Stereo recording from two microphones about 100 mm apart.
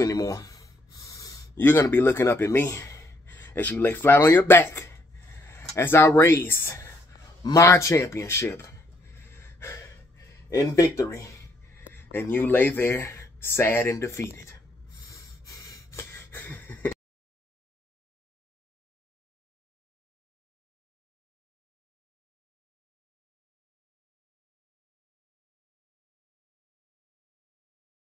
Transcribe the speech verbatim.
anymore. You're going to be looking up at me as you lay flat on your back as I raise my championship in victory, and you lay there sad and defeated.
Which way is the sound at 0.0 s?
35° left (ahead or behind).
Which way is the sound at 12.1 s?
20° left (ahead or behind).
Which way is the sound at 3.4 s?
15° left (ahead or behind).